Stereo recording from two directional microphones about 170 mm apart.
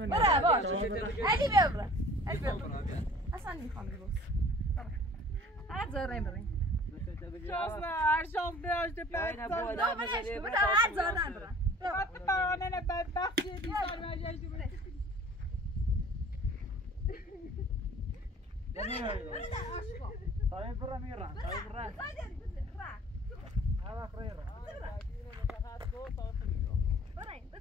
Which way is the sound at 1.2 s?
20° right (ahead or behind).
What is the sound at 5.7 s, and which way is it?
A woman's voice, centre (ahead or behind).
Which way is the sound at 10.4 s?
30° right (ahead or behind).